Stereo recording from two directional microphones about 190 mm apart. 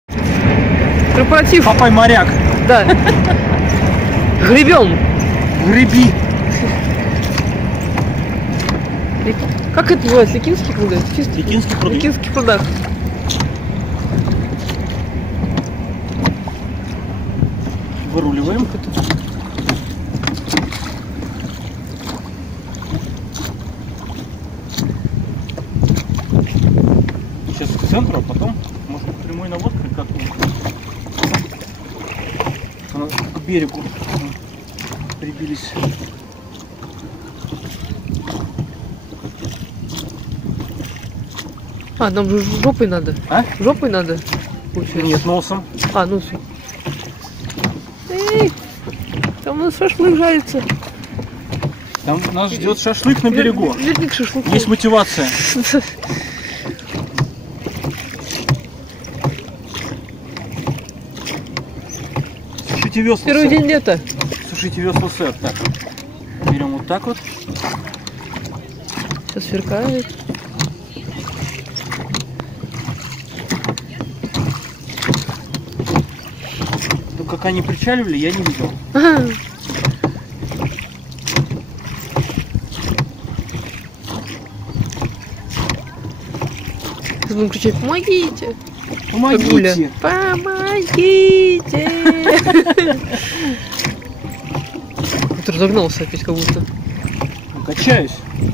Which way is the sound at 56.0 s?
20° left (ahead or behind).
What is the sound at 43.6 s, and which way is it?
Speech, 10° left (ahead or behind).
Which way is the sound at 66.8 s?
10° right (ahead or behind).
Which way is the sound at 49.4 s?
15° right (ahead or behind).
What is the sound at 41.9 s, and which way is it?
Speech, 5° right (ahead or behind).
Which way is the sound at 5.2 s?
45° left (ahead or behind).